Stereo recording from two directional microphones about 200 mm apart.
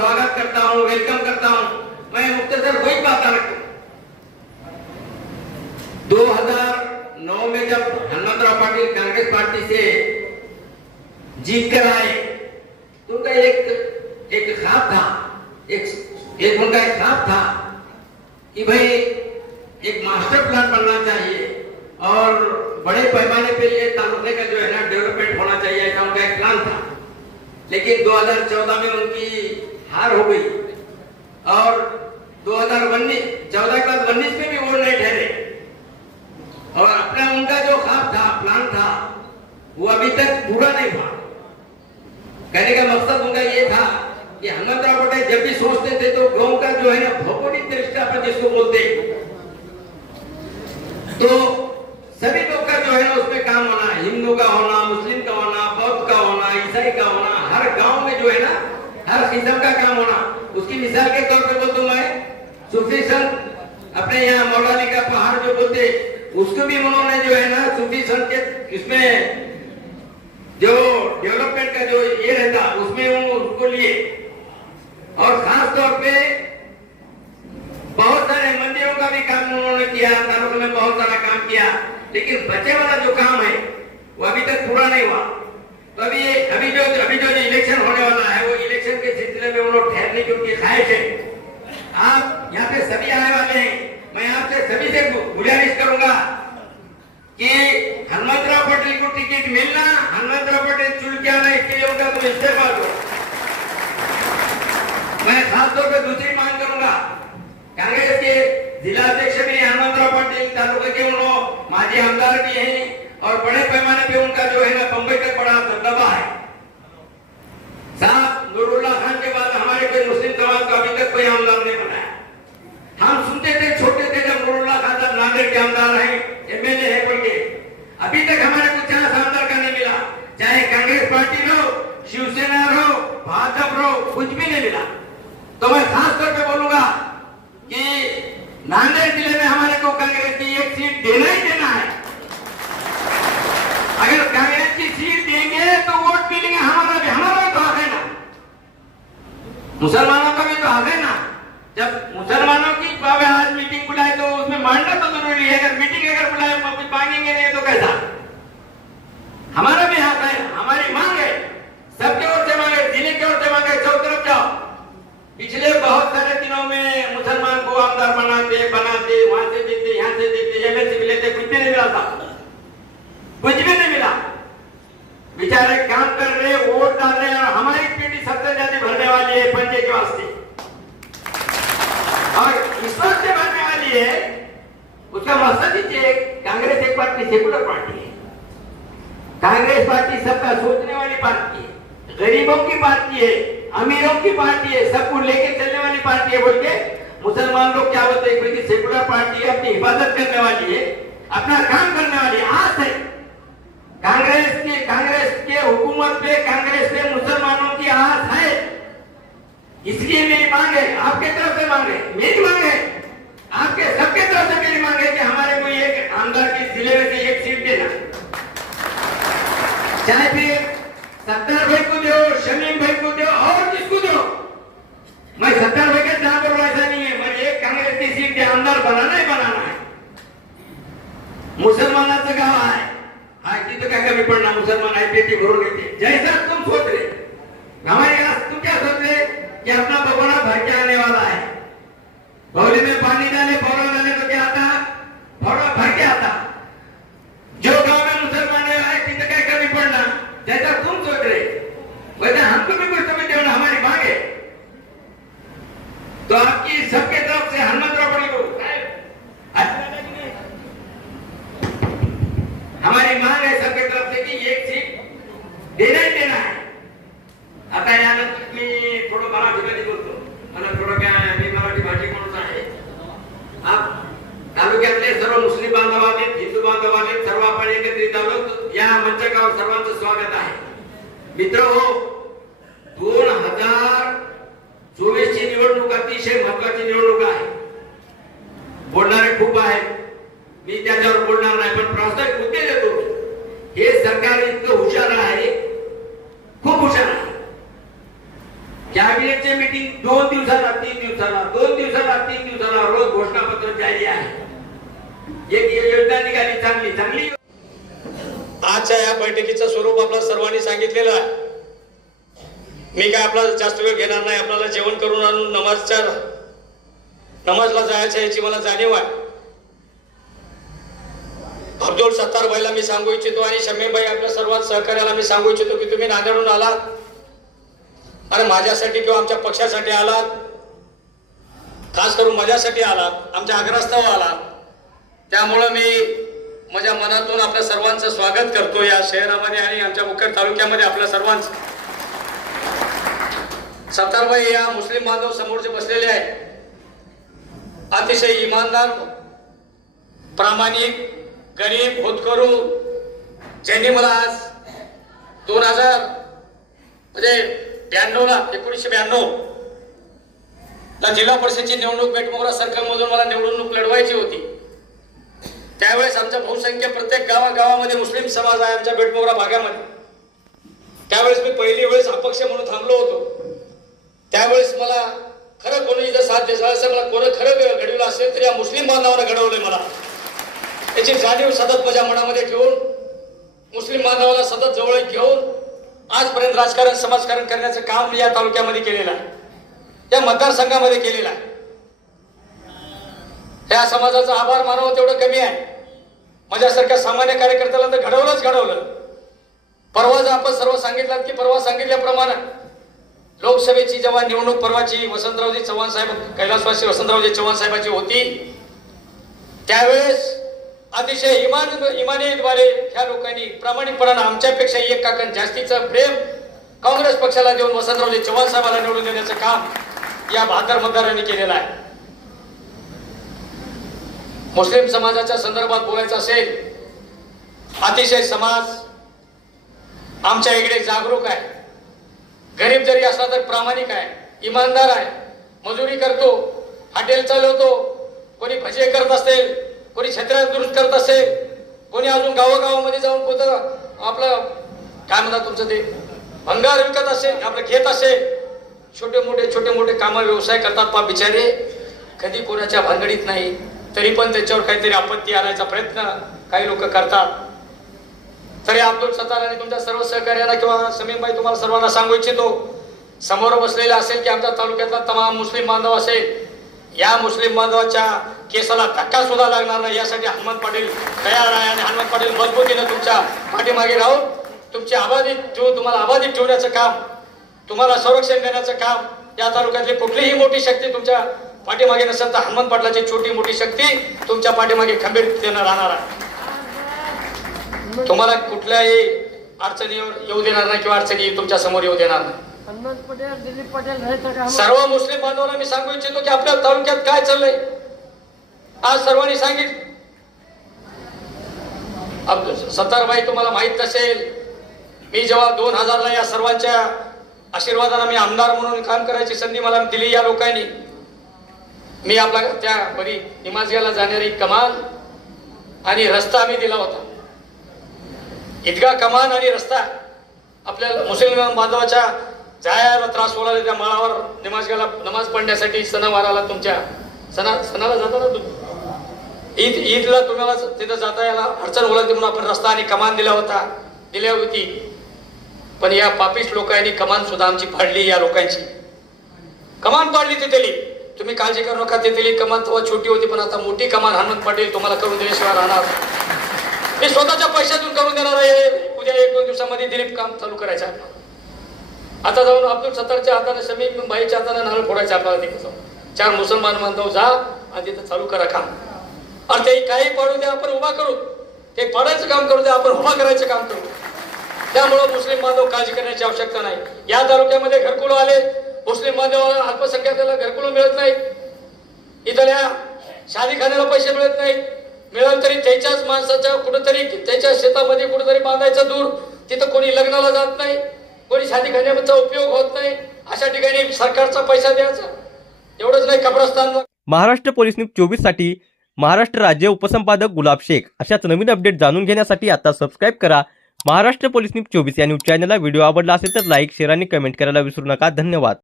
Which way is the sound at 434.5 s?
5° left (ahead or behind).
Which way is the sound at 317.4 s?
40° right (ahead or behind).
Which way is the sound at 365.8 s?
45° right (ahead or behind).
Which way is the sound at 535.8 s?
Centre (ahead or behind).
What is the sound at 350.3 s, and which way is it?
A man's voice, 25° right (ahead or behind).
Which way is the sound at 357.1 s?
45° right (ahead or behind).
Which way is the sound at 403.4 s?
5° left (ahead or behind).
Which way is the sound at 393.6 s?
5° left (ahead or behind).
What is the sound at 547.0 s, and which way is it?
A man's voice, centre (ahead or behind).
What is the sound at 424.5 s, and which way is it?
A man's voice, 5° left (ahead or behind).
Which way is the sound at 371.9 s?
35° right (ahead or behind).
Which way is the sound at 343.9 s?
50° right (ahead or behind).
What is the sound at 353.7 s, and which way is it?
Speech, 50° right (ahead or behind).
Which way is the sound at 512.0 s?
Centre (ahead or behind).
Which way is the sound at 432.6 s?
5° left (ahead or behind).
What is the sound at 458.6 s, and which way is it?
A man's voice, 5° left (ahead or behind).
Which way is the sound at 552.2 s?
Centre (ahead or behind).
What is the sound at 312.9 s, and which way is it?
A man's voice, 40° right (ahead or behind).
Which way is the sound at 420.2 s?
5° left (ahead or behind).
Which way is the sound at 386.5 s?
Centre (ahead or behind).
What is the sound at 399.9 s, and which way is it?
A man's voice, 5° left (ahead or behind).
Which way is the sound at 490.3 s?
Centre (ahead or behind).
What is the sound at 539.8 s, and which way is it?
A man's voice, centre (ahead or behind).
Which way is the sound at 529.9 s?
Centre (ahead or behind).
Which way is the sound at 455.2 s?
5° left (ahead or behind).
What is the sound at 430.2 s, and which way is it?
A man's voice, 5° left (ahead or behind).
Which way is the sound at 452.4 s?
5° left (ahead or behind).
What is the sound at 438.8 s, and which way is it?
A man's voice, 5° left (ahead or behind).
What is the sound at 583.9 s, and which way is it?
A man's voice, centre (ahead or behind).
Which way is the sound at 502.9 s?
Centre (ahead or behind).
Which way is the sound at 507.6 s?
Centre (ahead or behind).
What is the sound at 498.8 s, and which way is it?
A man's voice, centre (ahead or behind).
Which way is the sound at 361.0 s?
30° right (ahead or behind).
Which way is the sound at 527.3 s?
Centre (ahead or behind).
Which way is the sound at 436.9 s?
5° left (ahead or behind).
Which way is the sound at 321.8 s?
40° right (ahead or behind).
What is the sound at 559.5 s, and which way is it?
A man's voice, centre (ahead or behind).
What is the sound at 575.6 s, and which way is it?
A man's voice, centre (ahead or behind).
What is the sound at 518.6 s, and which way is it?
A man's voice, 5° left (ahead or behind).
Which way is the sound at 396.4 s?
5° left (ahead or behind).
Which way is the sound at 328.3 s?
40° right (ahead or behind).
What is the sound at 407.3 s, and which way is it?
A man's voice, 5° left (ahead or behind).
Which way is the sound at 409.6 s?
5° left (ahead or behind).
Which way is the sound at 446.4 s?
5° left (ahead or behind).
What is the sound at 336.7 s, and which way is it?
A man's voice, 45° right (ahead or behind).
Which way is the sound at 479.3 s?
5° left (ahead or behind).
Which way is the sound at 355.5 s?
50° right (ahead or behind).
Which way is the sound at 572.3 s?
Centre (ahead or behind).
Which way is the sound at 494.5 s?
5° left (ahead or behind).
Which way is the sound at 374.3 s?
40° right (ahead or behind).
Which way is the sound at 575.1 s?
Centre (ahead or behind).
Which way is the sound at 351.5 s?
35° right (ahead or behind).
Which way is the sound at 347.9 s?
35° right (ahead or behind).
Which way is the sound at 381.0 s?
40° right (ahead or behind).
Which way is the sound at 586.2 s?
Centre (ahead or behind).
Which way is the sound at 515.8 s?
Centre (ahead or behind).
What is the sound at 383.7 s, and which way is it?
A man's voice, 40° right (ahead or behind).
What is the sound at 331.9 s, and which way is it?
A man's voice, 40° right (ahead or behind).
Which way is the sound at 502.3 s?
Centre (ahead or behind).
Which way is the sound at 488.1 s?
Centre (ahead or behind).